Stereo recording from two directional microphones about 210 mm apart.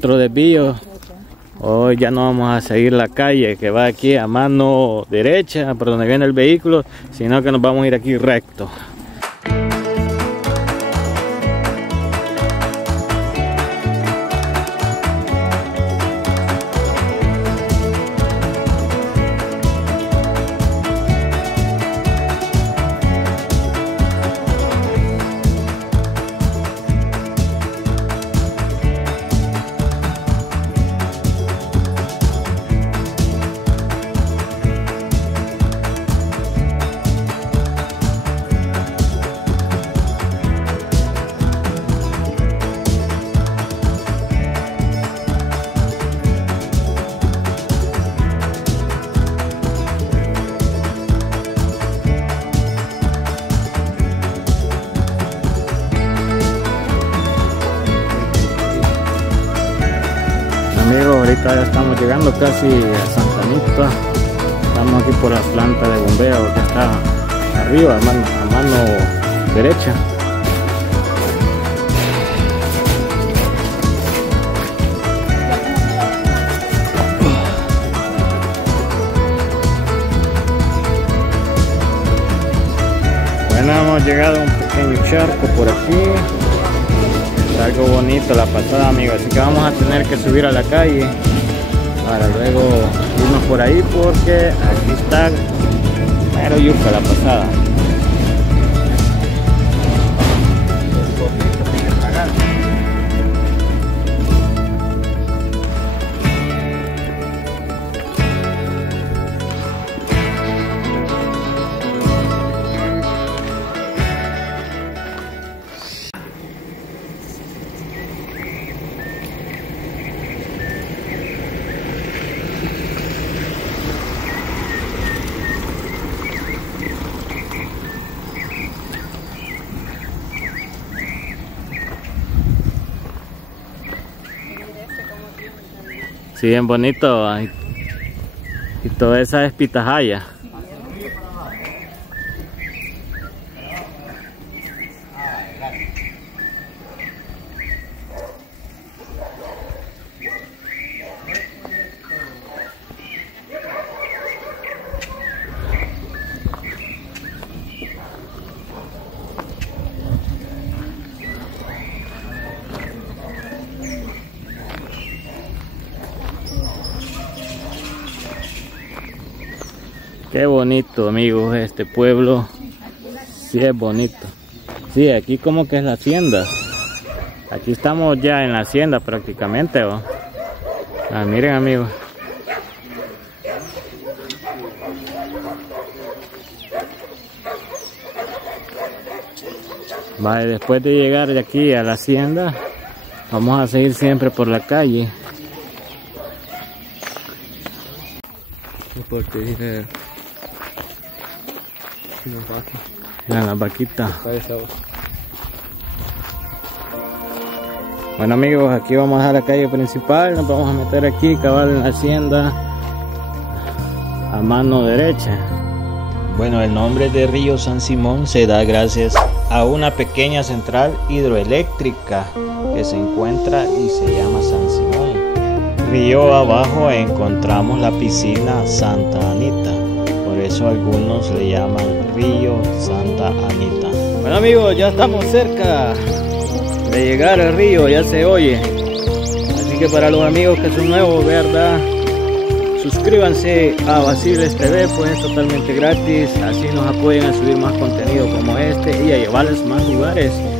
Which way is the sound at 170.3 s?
20° right (ahead or behind).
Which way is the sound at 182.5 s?
55° right (ahead or behind).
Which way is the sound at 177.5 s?
20° right (ahead or behind).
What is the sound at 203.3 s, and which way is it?
Speech, 10° right (ahead or behind).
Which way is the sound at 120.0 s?
40° left (ahead or behind).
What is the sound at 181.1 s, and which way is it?
Speech, 5° right (ahead or behind).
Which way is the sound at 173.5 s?
20° right (ahead or behind).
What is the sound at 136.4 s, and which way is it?
Speech, centre (ahead or behind).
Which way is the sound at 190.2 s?
20° right (ahead or behind).